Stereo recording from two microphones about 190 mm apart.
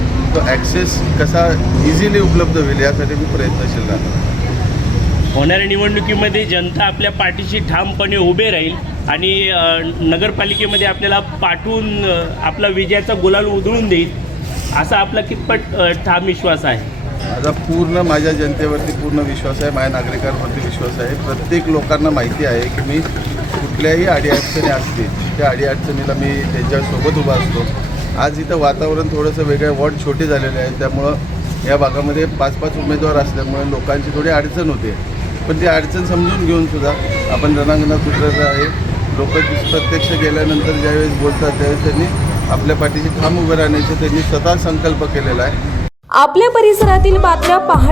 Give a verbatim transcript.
तो ॲक्सेस कसा इझिली उपलब्ध होईल यासाठी मी प्रयत्नशील राहणार. होणाऱ्या निवडणुकीमध्ये जनता आपल्या पाठीशी ठामपणे उभे राहील आणि नगरपालिकेमध्ये आपल्याला पाठवून आपला विजयाचा गुलाल उधळून देईल असा आपला कितपत ठाम विश्वास आहे? माझा पूर्ण माझ्या जनतेवरती पूर्ण विश्वास आहे, माझ्या नागरिकांवरती विश्वास आहे. प्रत्येक लोकांना माहिती आहे की मी कुठल्याही अडीअडचणी असतील त्या अडीअडचणीला मी त्यांच्यासोबत उभा असतो. आज इथं वातावरण थोडंसं वेगळं, वॉर्ड छोटे झालेले आहे, त्यामुळं या भागामध्ये पाच पाच उमेदवार असल्यामुळे लोकांची थोडी अडचण होते. पण ती अडचण समजून घेऊनसुद्धा आपण रणांगणात उतरायचं आहे. लोक प्रत्यक्ष गेल्यानंतर ज्यावेळेस बोलतात त्यावेळेस त्यांनी आपल्या पाठीशी ठाम उभं राहण्याचे त्यांनी स्वतः संकल्प केलेला आहे. आपल्या परिसरातील बातम्या पाहण्यासाठी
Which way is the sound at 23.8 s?
5° left (ahead or behind).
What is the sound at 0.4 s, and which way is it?
Speech, 5° left (ahead or behind).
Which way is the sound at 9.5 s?
50° left (ahead or behind).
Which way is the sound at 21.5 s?
Centre (ahead or behind).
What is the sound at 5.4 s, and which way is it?
Speech, 55° left (ahead or behind).